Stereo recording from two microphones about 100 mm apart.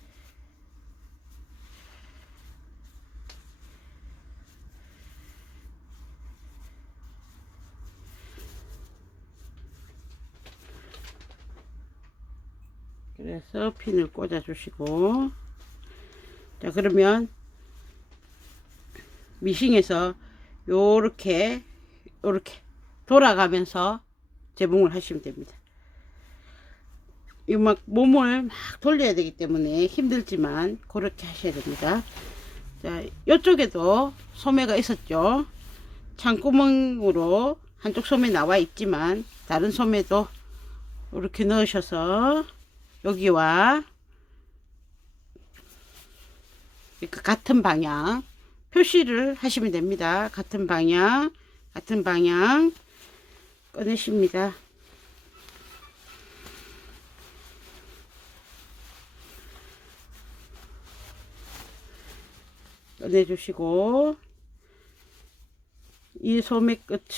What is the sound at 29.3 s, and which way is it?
Speech, 45° left (ahead or behind).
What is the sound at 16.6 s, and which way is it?
Speech, 15° left (ahead or behind).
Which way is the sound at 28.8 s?
30° left (ahead or behind).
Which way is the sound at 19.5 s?
5° left (ahead or behind).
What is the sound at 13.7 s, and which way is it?
Speech, 25° left (ahead or behind).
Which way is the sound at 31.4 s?
45° left (ahead or behind).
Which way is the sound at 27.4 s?
5° left (ahead or behind).